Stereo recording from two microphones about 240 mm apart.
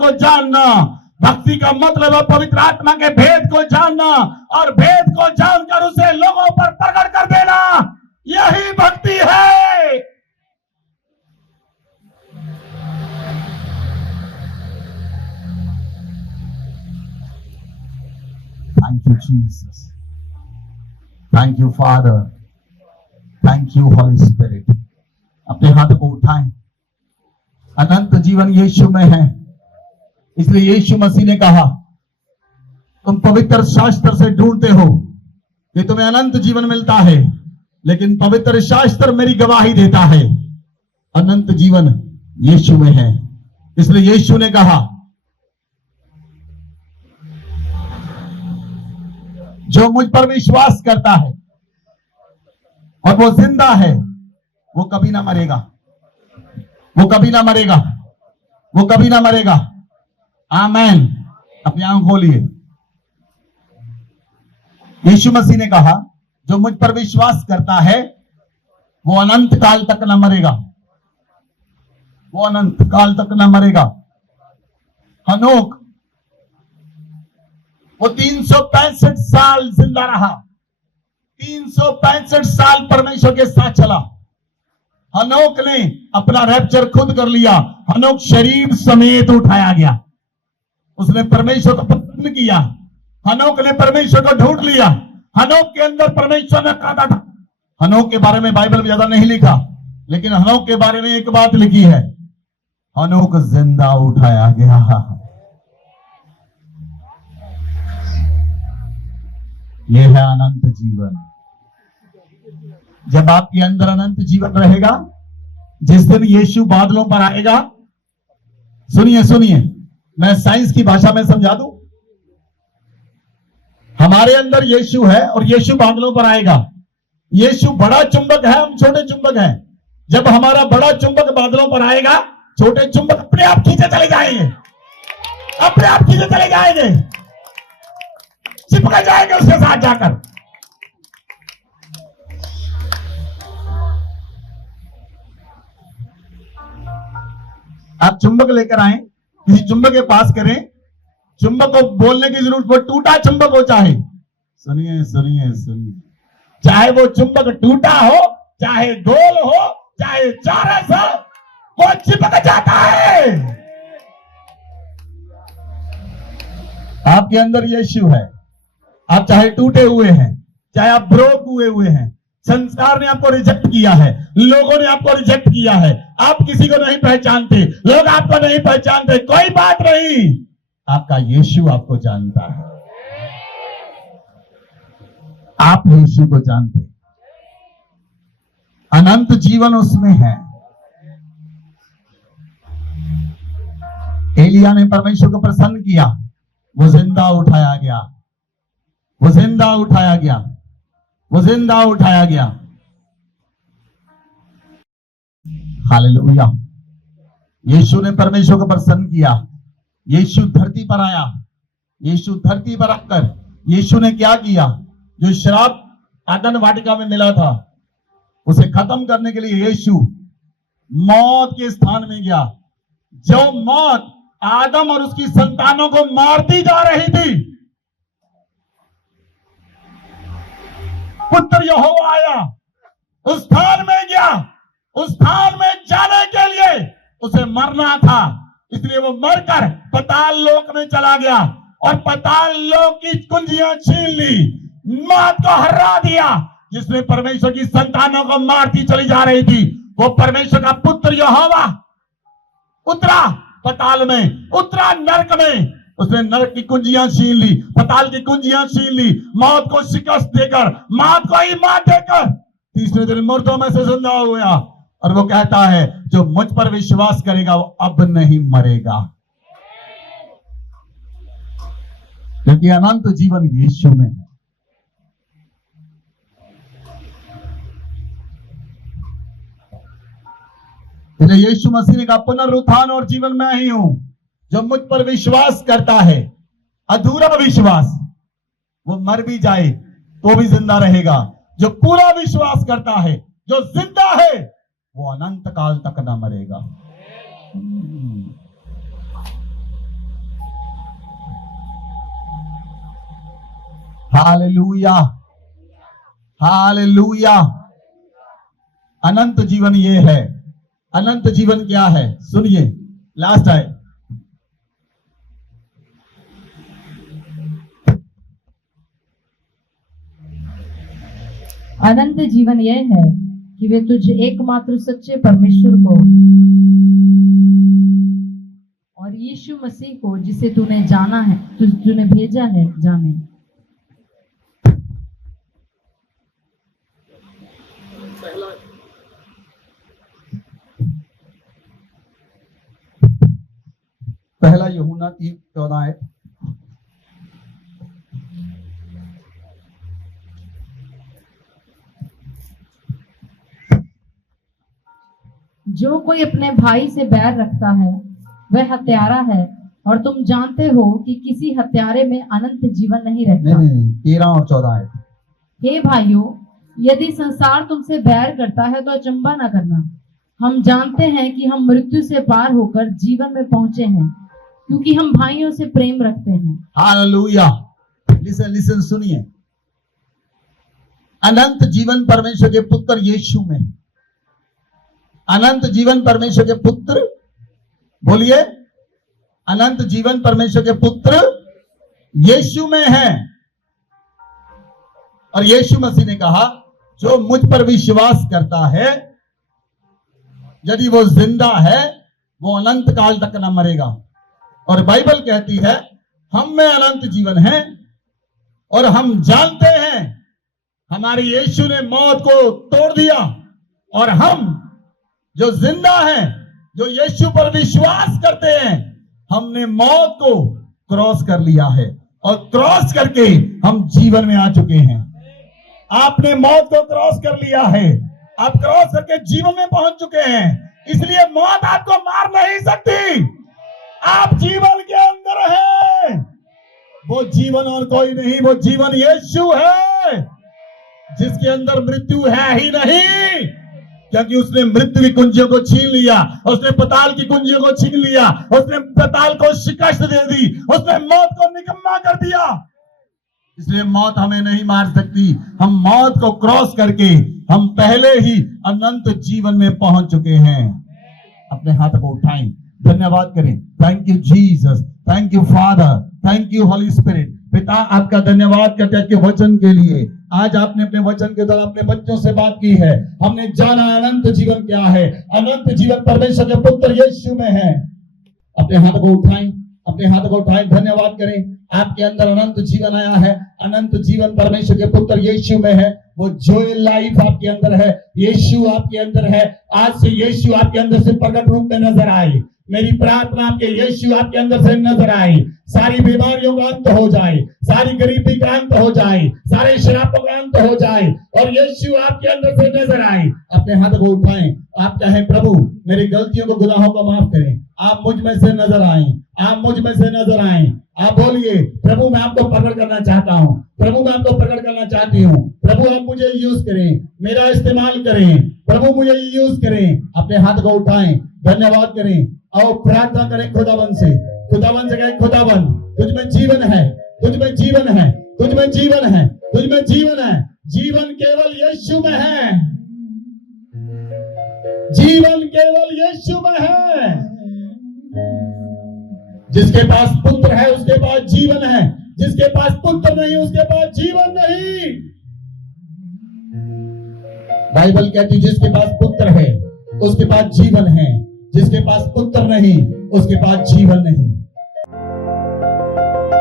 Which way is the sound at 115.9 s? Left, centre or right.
Left.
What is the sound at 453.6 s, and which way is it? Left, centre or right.
A man's voice, left.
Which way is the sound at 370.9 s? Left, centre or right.
Left.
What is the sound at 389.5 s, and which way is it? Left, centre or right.
Speech, left.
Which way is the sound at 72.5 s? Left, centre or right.
Left.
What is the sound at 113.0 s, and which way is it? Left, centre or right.
A man's voice, left.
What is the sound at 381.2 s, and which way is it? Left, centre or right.
Speech, left.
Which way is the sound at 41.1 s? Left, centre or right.
Left.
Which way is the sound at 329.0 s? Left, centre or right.
Left.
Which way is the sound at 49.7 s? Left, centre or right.
Left.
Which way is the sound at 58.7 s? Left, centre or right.
Left.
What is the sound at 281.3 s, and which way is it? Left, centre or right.
A man's voice, left.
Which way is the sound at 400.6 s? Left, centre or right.
Left.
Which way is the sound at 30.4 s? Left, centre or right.
Left.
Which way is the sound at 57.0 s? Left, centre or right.
Left.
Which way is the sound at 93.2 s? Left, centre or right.
Left.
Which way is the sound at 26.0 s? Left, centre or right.
Left.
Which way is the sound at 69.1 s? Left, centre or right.
Left.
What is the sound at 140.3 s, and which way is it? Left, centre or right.
Biting, right.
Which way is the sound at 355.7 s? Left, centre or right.
Left.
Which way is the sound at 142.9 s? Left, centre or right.
Right.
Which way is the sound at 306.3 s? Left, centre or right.
Left.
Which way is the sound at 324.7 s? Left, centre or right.
Left.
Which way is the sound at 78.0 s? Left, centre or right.
Left.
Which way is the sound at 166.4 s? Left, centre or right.
Right.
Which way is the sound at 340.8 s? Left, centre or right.
Left.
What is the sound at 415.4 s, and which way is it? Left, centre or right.
A man's voice, left.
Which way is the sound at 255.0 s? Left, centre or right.
Left.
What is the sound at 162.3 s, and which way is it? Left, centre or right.
Crowd, left.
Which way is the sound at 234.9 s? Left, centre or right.
Left.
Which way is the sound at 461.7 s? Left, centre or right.
Left.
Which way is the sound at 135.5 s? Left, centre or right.
Left.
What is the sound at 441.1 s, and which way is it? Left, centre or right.
A man's voice, left.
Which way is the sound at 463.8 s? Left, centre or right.
Left.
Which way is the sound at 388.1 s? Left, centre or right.
Left.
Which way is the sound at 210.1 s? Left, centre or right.
Left.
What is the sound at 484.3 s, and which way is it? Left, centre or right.
A man's voice, right.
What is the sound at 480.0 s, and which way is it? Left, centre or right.
A man's voice, right.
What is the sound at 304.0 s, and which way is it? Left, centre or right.
A man's voice, left.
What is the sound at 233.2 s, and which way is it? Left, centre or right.
Speech, left.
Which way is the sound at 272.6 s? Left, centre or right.
Left.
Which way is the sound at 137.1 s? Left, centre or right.
Right.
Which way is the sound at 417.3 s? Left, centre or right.
Left.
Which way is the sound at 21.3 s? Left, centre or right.
Left.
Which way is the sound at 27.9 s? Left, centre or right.
Left.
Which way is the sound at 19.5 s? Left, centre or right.
Left.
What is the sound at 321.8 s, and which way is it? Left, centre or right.
A man's voice, left.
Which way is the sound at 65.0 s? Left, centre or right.
Left.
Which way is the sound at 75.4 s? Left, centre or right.
Left.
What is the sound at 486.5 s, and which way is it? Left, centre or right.
A man's voice, right.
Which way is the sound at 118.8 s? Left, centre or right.
Left.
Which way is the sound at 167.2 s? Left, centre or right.
Left.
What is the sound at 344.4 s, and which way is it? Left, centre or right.
Speech, left.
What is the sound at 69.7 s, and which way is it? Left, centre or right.
A man's voice, left.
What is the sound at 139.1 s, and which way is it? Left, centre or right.
Music, left.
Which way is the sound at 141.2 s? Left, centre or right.
Right.